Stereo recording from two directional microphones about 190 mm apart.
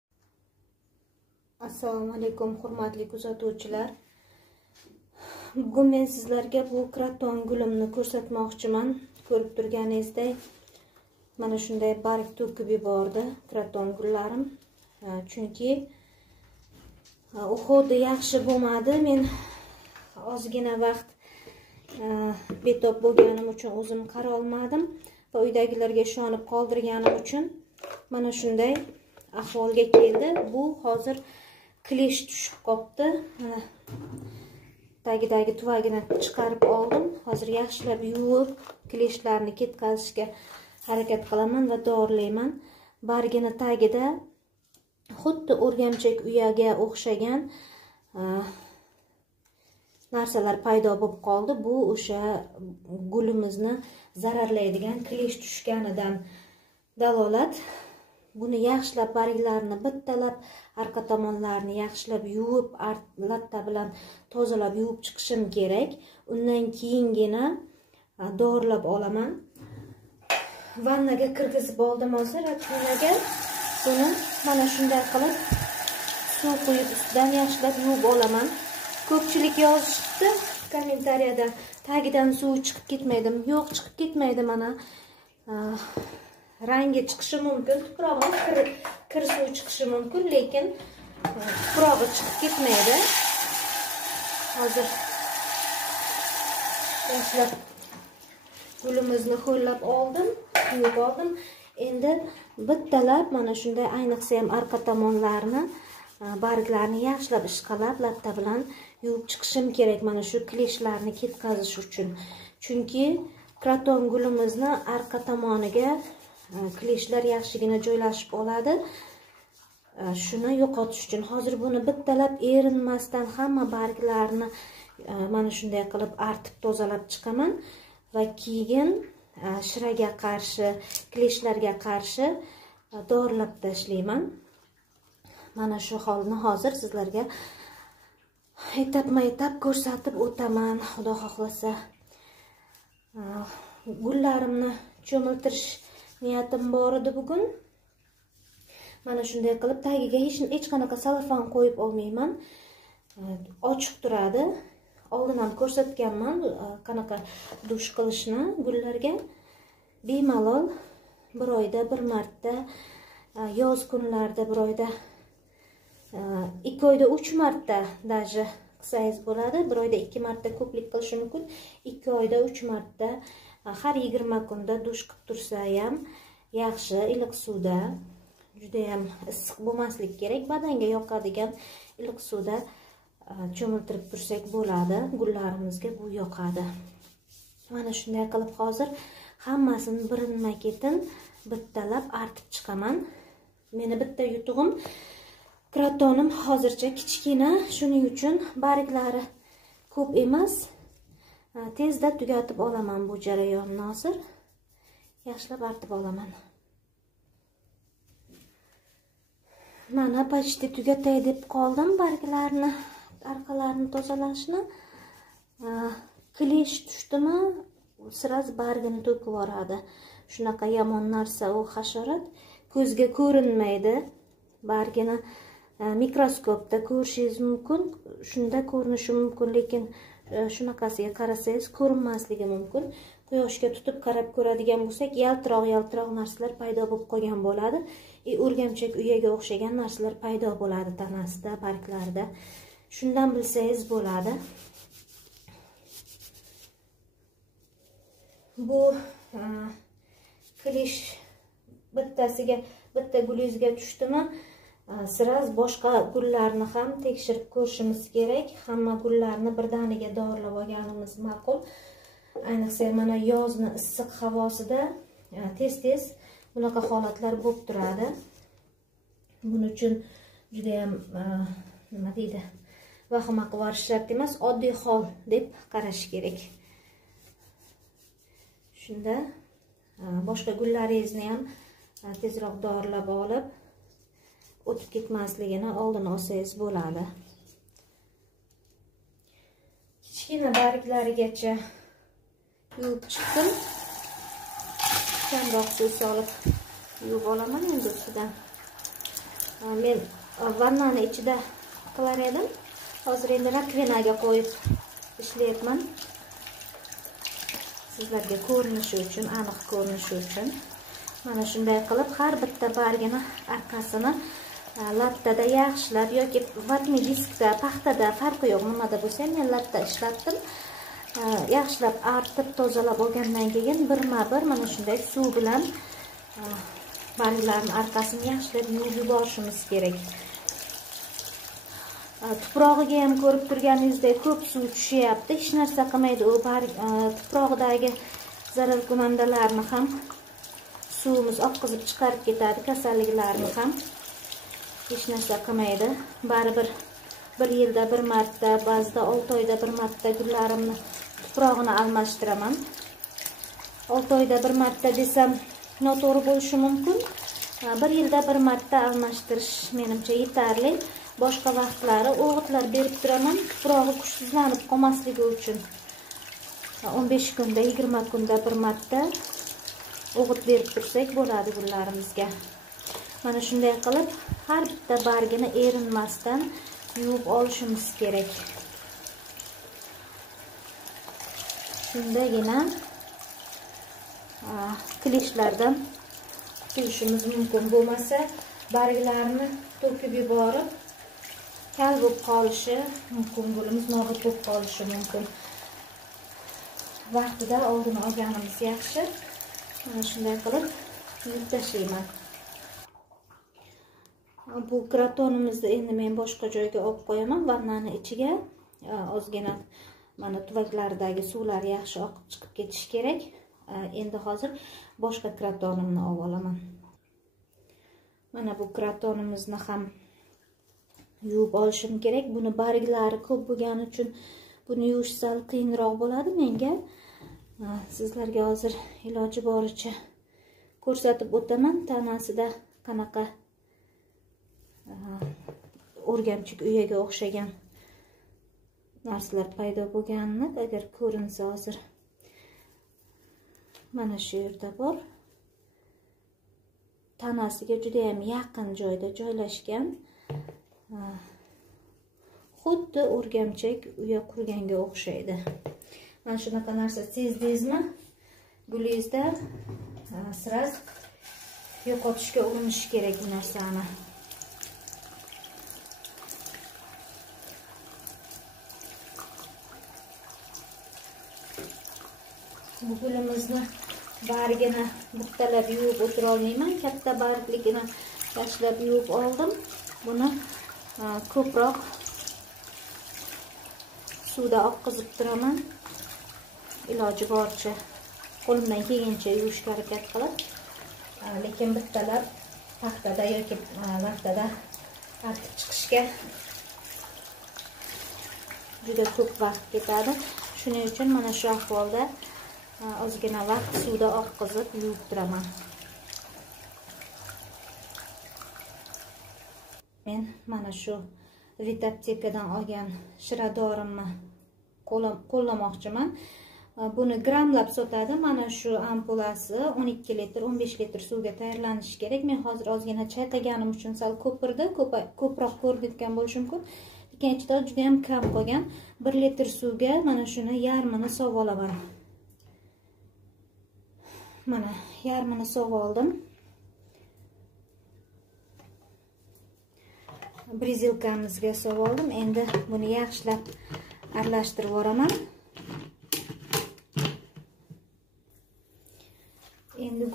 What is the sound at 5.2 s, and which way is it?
Speech, 30° right (ahead or behind).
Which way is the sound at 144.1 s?
30° right (ahead or behind).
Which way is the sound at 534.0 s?
35° right (ahead or behind).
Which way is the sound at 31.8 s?
40° right (ahead or behind).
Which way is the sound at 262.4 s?
35° right (ahead or behind).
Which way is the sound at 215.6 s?
20° right (ahead or behind).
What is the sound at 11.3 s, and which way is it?
Speech, 25° right (ahead or behind).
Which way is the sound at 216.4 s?
25° right (ahead or behind).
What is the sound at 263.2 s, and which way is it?
Speech, 35° right (ahead or behind).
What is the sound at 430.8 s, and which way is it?
Speech, 35° right (ahead or behind).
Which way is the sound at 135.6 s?
25° right (ahead or behind).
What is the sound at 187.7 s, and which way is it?
Speech, 30° right (ahead or behind).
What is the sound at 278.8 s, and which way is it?
Speech, 40° right (ahead or behind).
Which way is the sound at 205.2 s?
25° right (ahead or behind).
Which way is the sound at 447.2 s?
30° right (ahead or behind).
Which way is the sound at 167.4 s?
30° right (ahead or behind).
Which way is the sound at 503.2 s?
40° right (ahead or behind).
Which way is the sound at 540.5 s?
40° right (ahead or behind).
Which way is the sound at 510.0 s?
35° right (ahead or behind).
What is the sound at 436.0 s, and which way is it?
A woman's voice, 30° right (ahead or behind).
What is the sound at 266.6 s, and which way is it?
Speech, 35° right (ahead or behind).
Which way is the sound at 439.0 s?
30° right (ahead or behind).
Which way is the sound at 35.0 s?
25° right (ahead or behind).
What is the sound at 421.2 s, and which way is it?
A woman's voice, 35° right (ahead or behind).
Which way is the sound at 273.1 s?
40° right (ahead or behind).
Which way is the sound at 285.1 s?
40° right (ahead or behind).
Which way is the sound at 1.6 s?
25° right (ahead or behind).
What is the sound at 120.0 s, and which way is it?
A woman's voice, 30° right (ahead or behind).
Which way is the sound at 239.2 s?
35° right (ahead or behind).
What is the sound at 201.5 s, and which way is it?
A woman's voice, 25° right (ahead or behind).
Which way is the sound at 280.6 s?
40° right (ahead or behind).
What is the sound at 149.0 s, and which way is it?
A woman's voice, 35° right (ahead or behind).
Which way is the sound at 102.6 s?
35° right (ahead or behind).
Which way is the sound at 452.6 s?
35° right (ahead or behind).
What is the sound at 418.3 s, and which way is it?
A woman's voice, 35° right (ahead or behind).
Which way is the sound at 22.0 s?
40° right (ahead or behind).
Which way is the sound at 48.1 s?
30° right (ahead or behind).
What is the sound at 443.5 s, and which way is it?
Speech, 30° right (ahead or behind).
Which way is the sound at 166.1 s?
30° right (ahead or behind).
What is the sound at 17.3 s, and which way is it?
Speech, 25° right (ahead or behind).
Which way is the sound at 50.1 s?
30° right (ahead or behind).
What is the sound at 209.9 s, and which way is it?
A woman's voice, 30° right (ahead or behind).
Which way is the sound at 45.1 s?
30° right (ahead or behind).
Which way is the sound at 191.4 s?
30° right (ahead or behind).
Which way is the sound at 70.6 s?
40° right (ahead or behind).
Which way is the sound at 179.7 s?
35° right (ahead or behind).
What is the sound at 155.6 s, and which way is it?
A woman's voice, 35° right (ahead or behind).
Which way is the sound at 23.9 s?
35° right (ahead or behind).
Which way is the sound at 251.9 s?
35° right (ahead or behind).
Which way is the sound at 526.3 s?
35° right (ahead or behind).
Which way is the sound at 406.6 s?
30° right (ahead or behind).